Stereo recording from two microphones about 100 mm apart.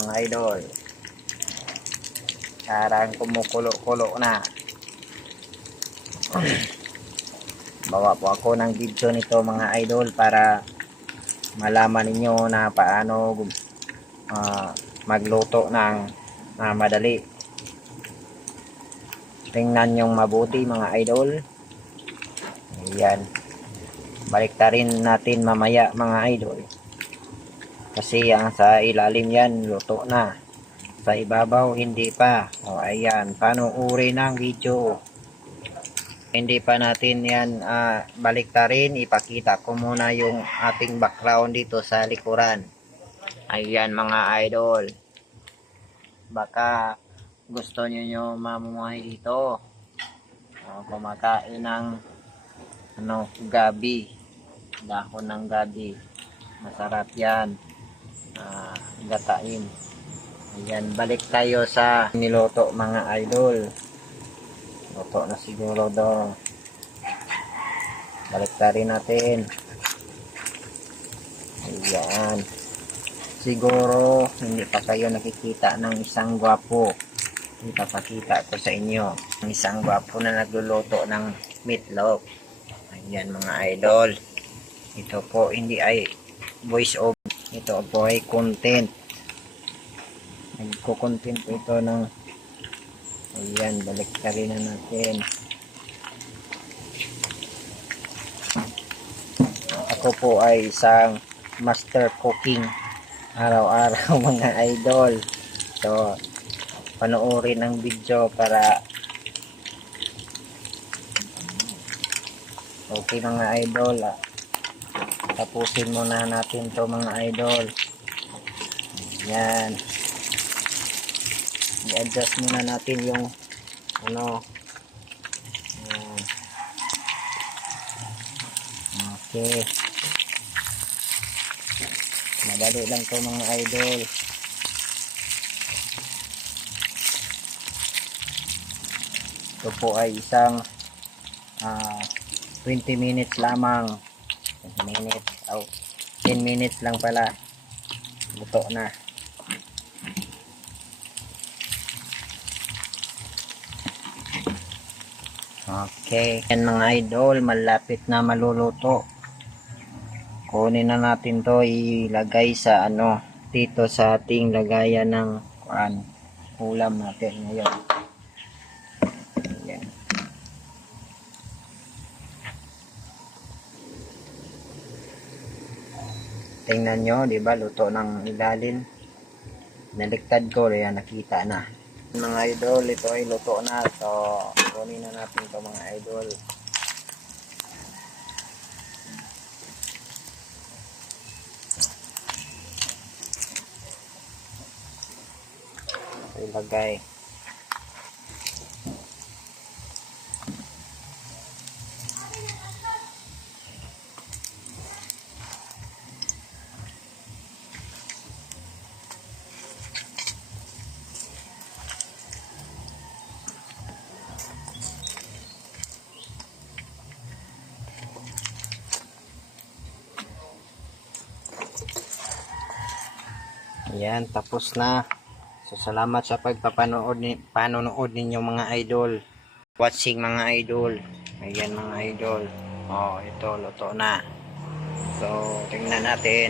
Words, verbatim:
mga idol. Parang kumukulo-kulo na. Bawa po ako ng video nito mga idol para malaman ninyo na paano uh, magluto ng uh, madali. Tingnan nyong mabuti mga idol. Ayan. Baliktarin natin mamaya mga idol. Kasi ang sa ilalim yan luto na. Sa ibabaw hindi pa. O ayan, panuuri ng video. Hindi pa natin yan uh, baliktarin. Ipakita ko muna yung ating background dito sa likuran. Ayan mga idol. Baka gusto nyo nyo mamumuhay dito. O, kumakain ng ano, gabi. Dahon ng gabi. Masarap yan. Uh, gatain. Ayan, balik tayo sa niluto mga idol. Luto na siguro daw. Balik tayo natin. Ayan. Siguro hindi pa kayo nakikita ng isang gwapo. Ipapakita ko sa inyo ang isang gwapo na nagluluto ng meatloaf. Ayan mga idol. Ito po hindi ay voice over. Ito po ay content. Nagko-content ito ng ayan, balik ka rin na natin. Ako po ay isang master cooking araw-araw mga idol. So panoorin ang video para okay mga idol. Ah. Tapusin muna natin to mga idol. Yan. I-adjust muna natin yung ano. Yan. Okay. Madali lang to mga idol. Ito po ay isang uh, twenty minutes lamang. Minutes, oh, ten minutes lang pala. Luto na. Okay. Yan mga idol, malapit na maluluto. Kunin na natin to, ilagay sa ano, dito sa ating lagayan ng kuan, ulam natin ngayon. Yan. Tingnan nyo, di ba, luto ng ilalim. Naliktad ko, yan, nakita na. Mga idol, ito ay luto na. So, kunin na natin ito mga idol. Ilagay. Ayan, tapos na. So, salamat sa pagpapanood ni panonood ninyo mga idol. Watching mga idol. Ayan mga idol. Oh, ito luto na. So, tingnan natin.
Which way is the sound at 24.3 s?
20° left (ahead or behind).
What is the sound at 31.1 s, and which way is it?
Speech, 15° left (ahead or behind).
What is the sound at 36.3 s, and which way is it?
Speech, 15° left (ahead or behind).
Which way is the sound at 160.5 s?
10° right (ahead or behind).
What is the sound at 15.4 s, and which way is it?
Speech, 15° left (ahead or behind).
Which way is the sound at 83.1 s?
Centre (ahead or behind).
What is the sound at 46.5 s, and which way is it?
Speech, 20° left (ahead or behind).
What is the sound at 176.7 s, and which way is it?
A man's voice, 30° left (ahead or behind).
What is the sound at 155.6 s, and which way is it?
Speech, 10° left (ahead or behind).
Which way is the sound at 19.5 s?
20° left (ahead or behind).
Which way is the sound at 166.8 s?
20° right (ahead or behind).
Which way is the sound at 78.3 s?
5° left (ahead or behind).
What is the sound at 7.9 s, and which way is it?
Speech, 15° left (ahead or behind).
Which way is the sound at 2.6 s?
10° left (ahead or behind).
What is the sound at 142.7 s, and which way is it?
Speech, 20° left (ahead or behind).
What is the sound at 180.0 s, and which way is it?
A man's voice, 30° left (ahead or behind).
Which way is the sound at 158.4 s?
5° right (ahead or behind).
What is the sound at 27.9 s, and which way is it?
Speech, 20° left (ahead or behind).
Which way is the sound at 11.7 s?
5° right (ahead or behind).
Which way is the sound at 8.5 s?
5° left (ahead or behind).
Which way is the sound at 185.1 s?
15° left (ahead or behind).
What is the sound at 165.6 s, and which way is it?
Speech, 10° left (ahead or behind).